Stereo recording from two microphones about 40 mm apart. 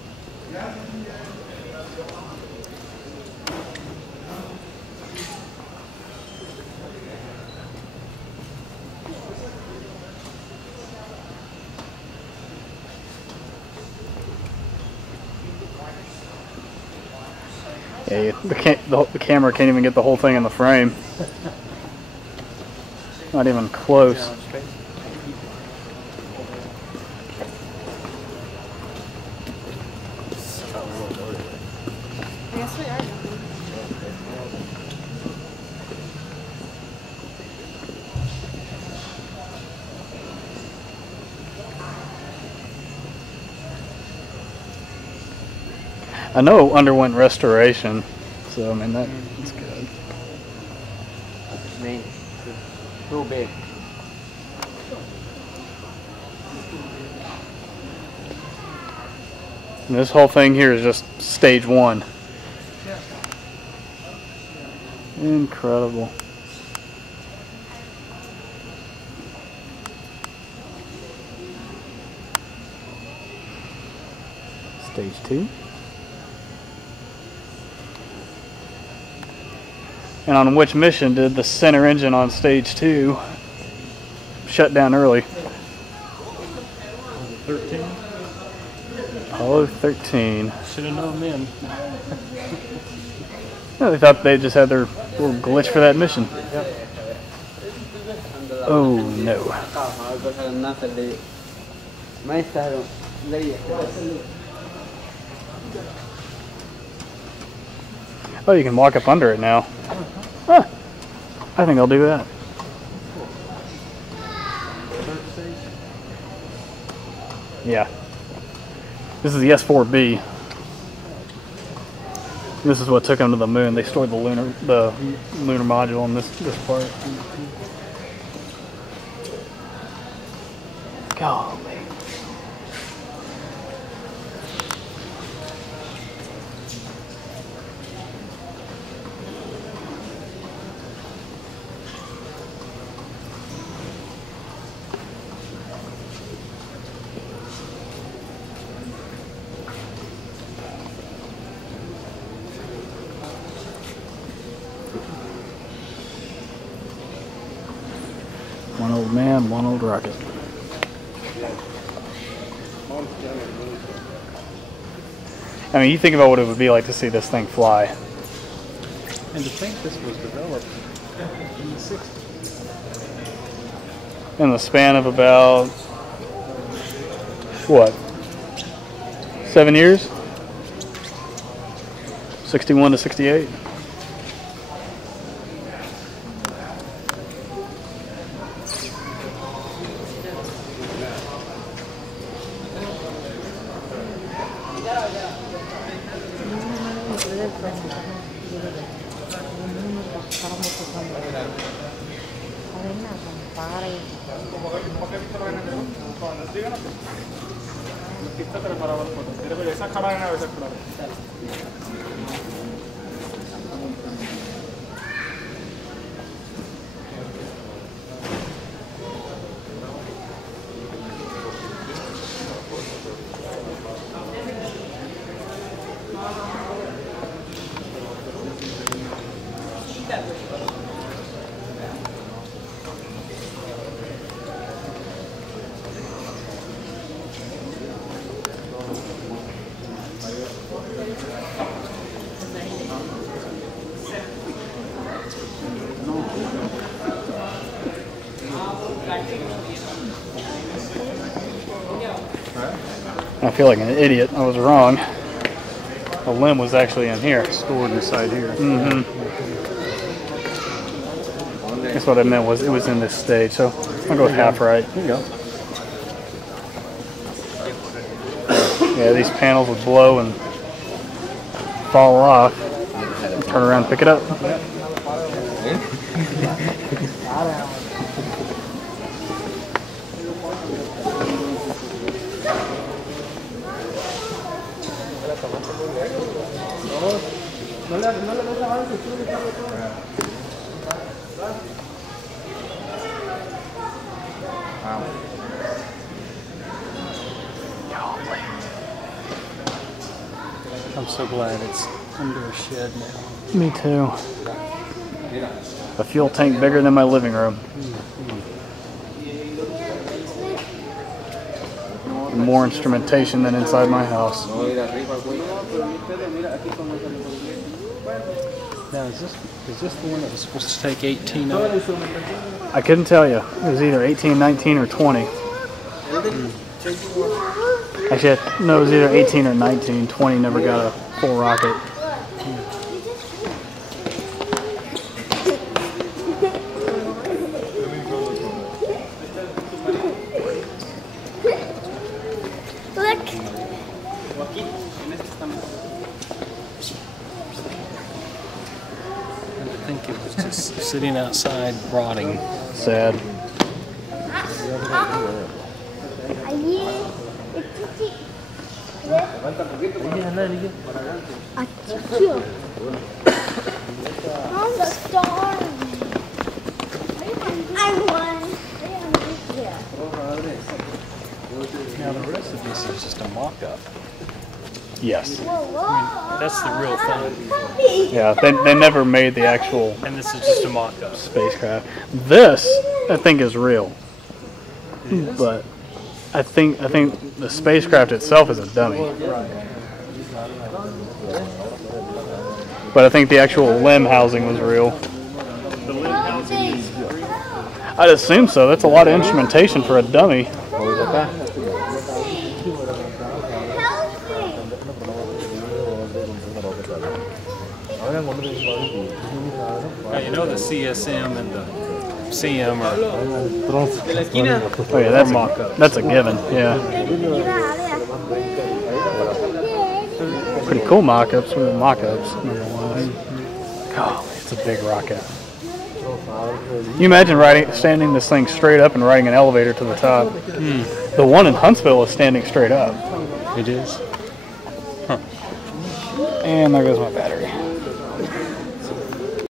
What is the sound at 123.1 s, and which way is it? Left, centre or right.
Speech, right.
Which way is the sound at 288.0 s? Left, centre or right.
Centre.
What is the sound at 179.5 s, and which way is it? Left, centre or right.
Speech, left.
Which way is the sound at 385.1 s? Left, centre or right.
Left.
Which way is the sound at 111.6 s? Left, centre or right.
Right.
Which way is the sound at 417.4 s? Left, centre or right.
Right.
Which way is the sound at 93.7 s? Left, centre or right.
Right.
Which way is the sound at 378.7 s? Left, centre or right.
Centre.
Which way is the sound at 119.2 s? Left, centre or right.
Right.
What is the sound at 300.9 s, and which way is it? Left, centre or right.
A child's voice, right.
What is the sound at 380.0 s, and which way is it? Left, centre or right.
Speech, centre.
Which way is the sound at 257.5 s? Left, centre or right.
Right.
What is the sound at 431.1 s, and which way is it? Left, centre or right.
Speech, centre.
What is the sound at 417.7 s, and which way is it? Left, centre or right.
Music, right.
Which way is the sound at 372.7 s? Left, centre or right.
Centre.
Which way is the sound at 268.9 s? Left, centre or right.
Centre.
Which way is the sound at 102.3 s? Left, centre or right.
Right.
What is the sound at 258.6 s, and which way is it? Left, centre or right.
Speech, centre.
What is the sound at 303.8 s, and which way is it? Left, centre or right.
Speech, right.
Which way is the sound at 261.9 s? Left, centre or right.
Right.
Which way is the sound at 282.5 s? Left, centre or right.
Right.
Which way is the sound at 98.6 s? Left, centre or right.
Centre.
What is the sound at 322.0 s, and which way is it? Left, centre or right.
Speech, right.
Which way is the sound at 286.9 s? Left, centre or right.
Centre.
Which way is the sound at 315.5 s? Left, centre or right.
Right.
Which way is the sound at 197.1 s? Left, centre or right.
Right.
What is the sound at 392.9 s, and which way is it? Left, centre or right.
A man's voice, centre.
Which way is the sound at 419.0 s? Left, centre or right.
Right.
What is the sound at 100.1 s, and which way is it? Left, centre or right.
Speech, centre.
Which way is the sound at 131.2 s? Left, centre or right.
Right.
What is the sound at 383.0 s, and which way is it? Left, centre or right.
Speech, right.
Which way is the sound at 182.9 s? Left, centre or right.
Right.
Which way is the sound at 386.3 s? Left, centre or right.
Centre.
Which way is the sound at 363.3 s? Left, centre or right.
Left.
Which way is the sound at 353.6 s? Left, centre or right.
Centre.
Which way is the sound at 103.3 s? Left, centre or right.
Centre.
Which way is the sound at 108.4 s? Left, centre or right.
Right.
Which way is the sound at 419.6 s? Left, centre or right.
Right.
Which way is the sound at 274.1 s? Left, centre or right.
Centre.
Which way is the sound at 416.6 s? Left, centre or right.
Centre.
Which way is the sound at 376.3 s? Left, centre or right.
Left.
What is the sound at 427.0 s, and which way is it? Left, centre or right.
Speech, right.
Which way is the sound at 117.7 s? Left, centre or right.
Right.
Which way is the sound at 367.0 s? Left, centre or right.
Centre.